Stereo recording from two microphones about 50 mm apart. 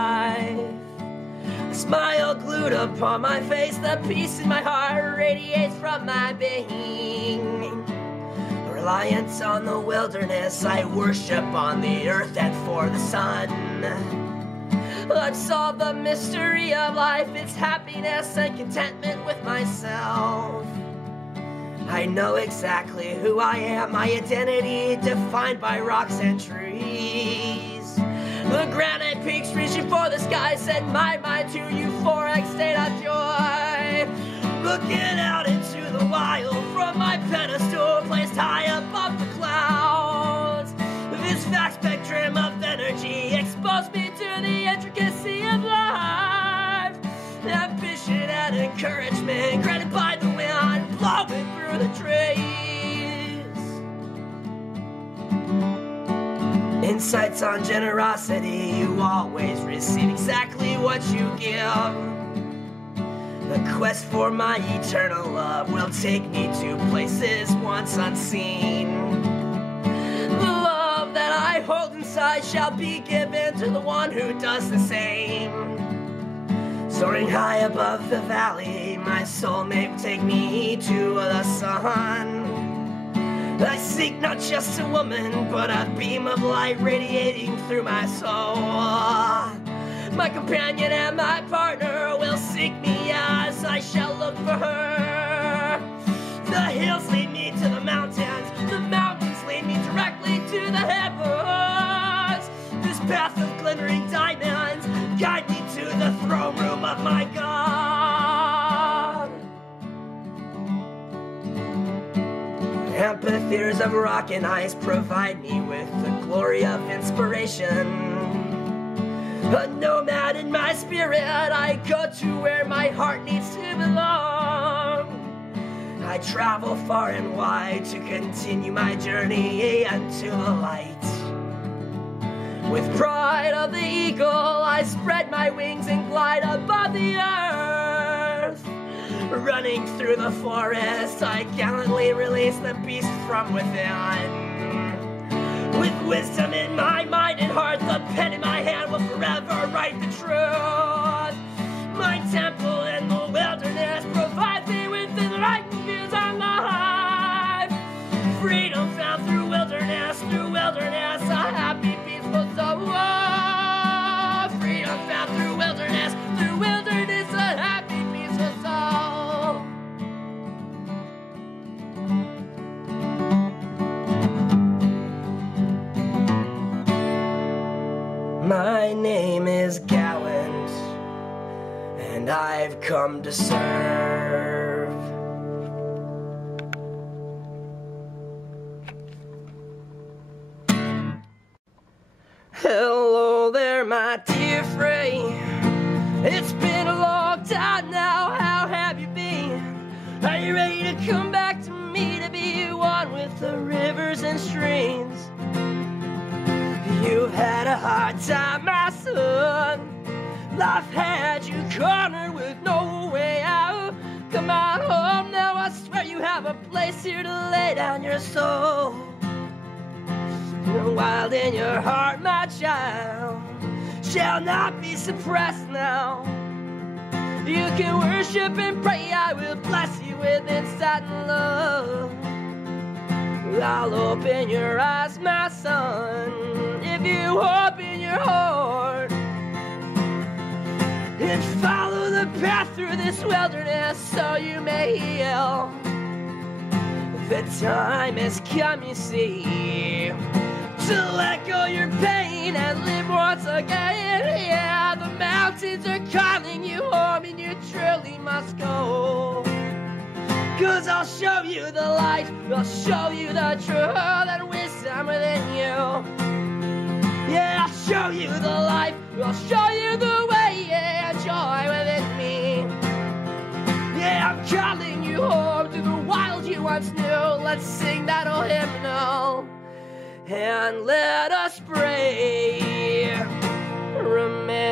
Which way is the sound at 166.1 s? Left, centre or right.
Centre.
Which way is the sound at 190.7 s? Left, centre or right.
Centre.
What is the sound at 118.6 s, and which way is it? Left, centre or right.
Music, left.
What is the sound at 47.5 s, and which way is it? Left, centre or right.
Music, centre.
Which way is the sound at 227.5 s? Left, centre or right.
Centre.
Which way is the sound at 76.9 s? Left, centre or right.
Centre.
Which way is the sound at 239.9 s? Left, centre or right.
Left.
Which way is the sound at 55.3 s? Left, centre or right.
Centre.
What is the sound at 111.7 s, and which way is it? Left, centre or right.
Music, centre.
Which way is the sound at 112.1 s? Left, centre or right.
Centre.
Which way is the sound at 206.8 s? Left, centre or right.
Centre.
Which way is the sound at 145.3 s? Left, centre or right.
Centre.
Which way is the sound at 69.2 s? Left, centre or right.
Centre.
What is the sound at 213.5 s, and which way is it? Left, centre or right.
Music, centre.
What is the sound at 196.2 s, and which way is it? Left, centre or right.
Music, centre.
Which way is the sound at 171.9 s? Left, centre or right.
Centre.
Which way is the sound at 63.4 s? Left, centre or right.
Centre.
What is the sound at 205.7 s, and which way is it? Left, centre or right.
Music, left.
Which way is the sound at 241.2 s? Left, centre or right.
Centre.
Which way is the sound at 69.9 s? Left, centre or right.
Centre.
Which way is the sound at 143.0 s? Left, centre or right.
Centre.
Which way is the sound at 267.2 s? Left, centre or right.
Centre.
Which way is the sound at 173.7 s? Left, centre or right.
Centre.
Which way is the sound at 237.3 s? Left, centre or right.
Centre.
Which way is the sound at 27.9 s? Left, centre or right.
Centre.